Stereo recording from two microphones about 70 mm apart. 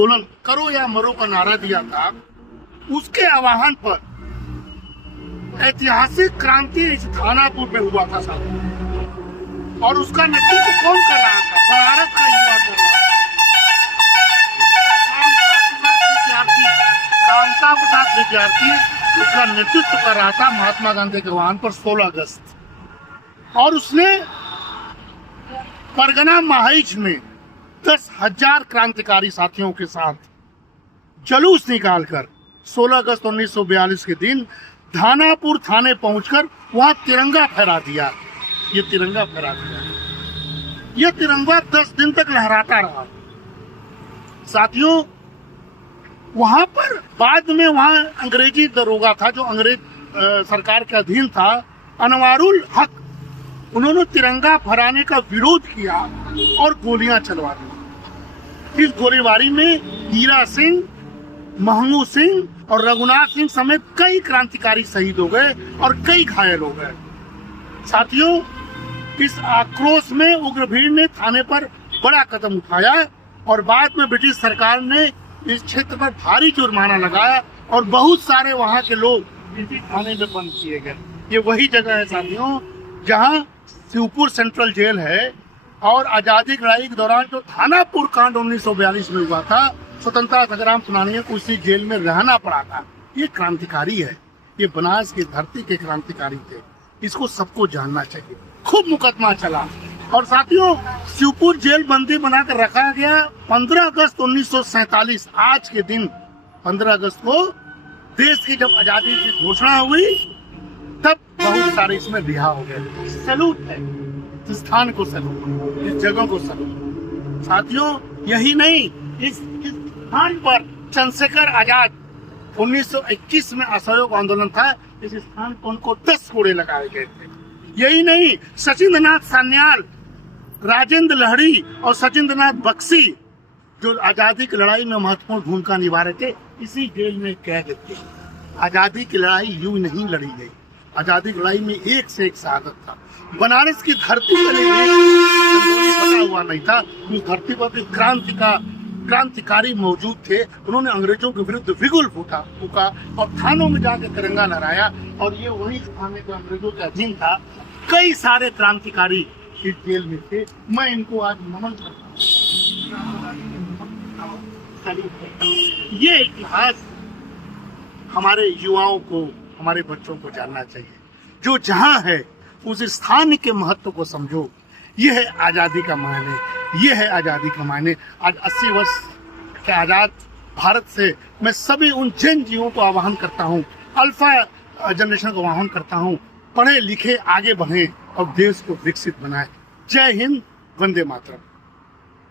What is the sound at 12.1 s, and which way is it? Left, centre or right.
Music, left.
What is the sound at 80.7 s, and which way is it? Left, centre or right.
A man's voice, centre.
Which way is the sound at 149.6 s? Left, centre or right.
Right.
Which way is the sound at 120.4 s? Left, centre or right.
Right.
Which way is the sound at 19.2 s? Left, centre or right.
Right.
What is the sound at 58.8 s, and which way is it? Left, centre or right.
A man's voice, right.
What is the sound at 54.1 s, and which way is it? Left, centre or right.
Speech, right.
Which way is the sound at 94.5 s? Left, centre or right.
Right.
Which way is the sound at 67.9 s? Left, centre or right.
Right.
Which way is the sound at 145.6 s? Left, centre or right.
Right.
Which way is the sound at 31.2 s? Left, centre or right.
Right.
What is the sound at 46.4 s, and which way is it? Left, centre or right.
Speech, right.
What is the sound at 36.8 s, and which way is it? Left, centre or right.
A man's voice, right.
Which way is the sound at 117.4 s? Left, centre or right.
Right.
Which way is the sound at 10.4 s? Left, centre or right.
Left.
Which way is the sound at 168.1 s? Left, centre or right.
Right.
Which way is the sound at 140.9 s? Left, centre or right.
Right.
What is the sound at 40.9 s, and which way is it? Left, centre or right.
Speech, right.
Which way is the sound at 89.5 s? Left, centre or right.
Right.